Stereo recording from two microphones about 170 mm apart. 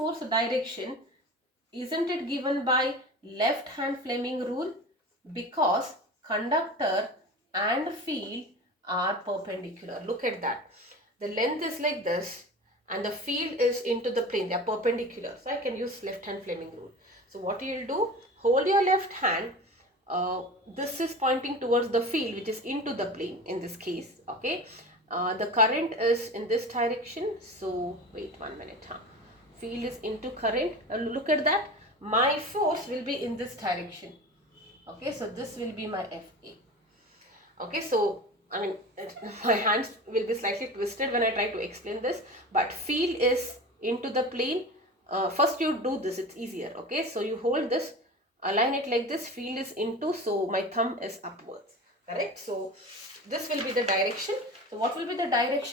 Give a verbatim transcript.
force direction, isn't it given by left hand Fleming rule? Because conductor and field are perpendicular. Look at that. The length is like this and the field is into the plane. They are perpendicular. So I can use left hand Fleming rule. So what you will do, hold your left hand. Uh, this is pointing towards the field which is into the plane in this case. Okay. Uh, the current is in this direction. So wait one minute. Huh? Field is into current. Uh, look at that. My force will be in this direction. Okay. So this will be my F A. Okay. So I mean, my hands will be slightly twisted when I try to explain this, but field is into the plane. Uh, first you do this, it's easier. Okay, so you hold this, align it like this, field is into, so my thumb is upwards, correct? So this will be the direction. So what will be the direction?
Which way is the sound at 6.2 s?
25° right (ahead or behind).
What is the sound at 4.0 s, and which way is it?
A woman's voice, 25° right (ahead or behind).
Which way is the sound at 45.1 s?
45° right (ahead or behind).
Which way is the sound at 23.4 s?
65° right (ahead or behind).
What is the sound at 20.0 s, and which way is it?
Speech, 50° right (ahead or behind).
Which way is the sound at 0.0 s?
25° right (ahead or behind).